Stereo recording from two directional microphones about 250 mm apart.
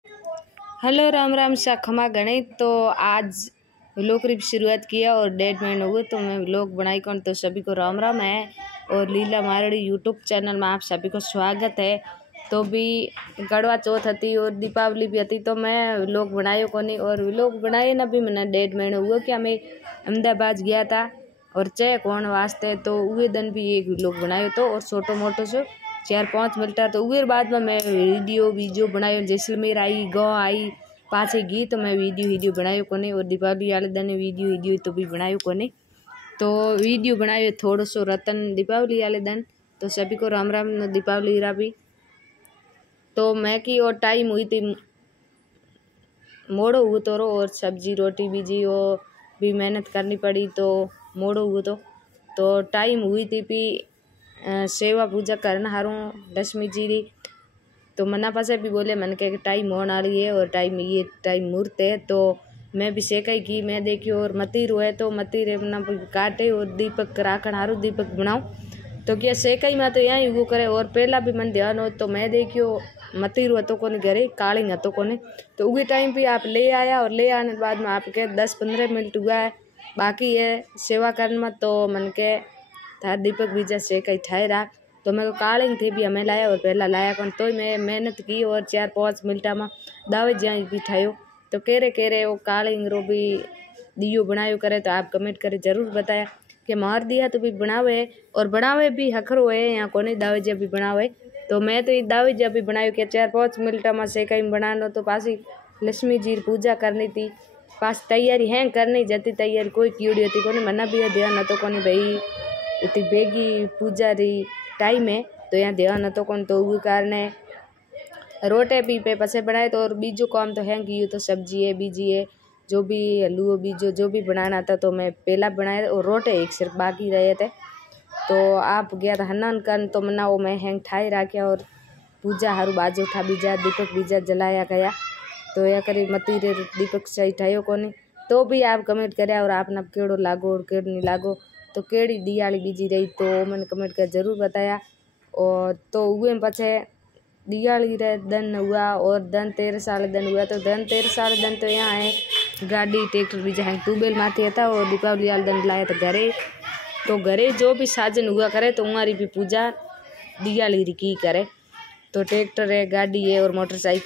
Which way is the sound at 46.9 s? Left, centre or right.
Centre.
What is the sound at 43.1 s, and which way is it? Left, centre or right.
Speech, centre.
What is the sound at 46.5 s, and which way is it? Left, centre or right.
Speech, centre.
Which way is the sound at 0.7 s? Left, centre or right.
Left.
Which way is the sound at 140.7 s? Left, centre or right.
Centre.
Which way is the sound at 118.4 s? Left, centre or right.
Centre.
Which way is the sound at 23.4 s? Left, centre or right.
Centre.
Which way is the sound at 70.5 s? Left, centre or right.
Centre.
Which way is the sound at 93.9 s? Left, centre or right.
Centre.